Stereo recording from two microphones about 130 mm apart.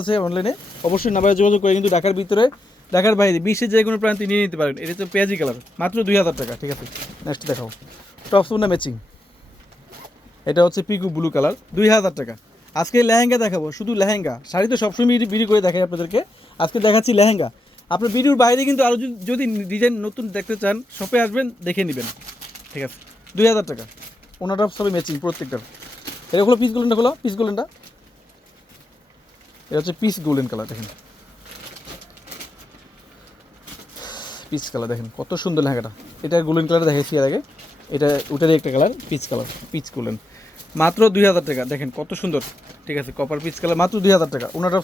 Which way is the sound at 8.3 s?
40° left (ahead or behind).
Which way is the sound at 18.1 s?
30° left (ahead or behind).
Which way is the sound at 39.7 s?
20° left (ahead or behind).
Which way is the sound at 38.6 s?
70° left (ahead or behind).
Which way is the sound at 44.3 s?
10° left (ahead or behind).